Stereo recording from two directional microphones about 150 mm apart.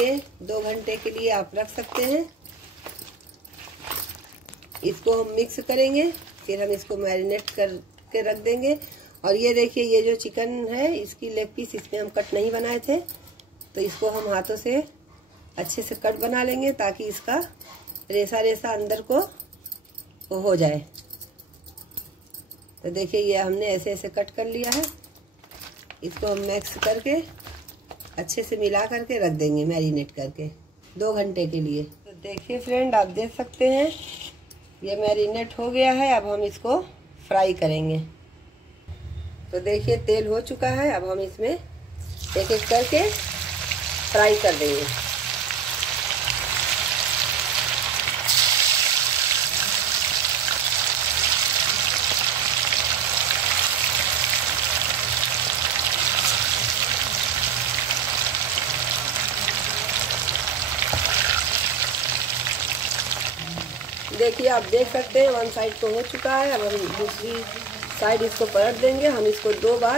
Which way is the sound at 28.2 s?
70° right (ahead or behind).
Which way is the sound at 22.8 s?
65° right (ahead or behind).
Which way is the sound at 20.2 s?
65° right (ahead or behind).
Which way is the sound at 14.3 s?
60° right (ahead or behind).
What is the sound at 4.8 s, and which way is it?
Speech, 70° right (ahead or behind).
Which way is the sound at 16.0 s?
55° right (ahead or behind).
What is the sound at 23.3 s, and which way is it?
Speech, 65° right (ahead or behind).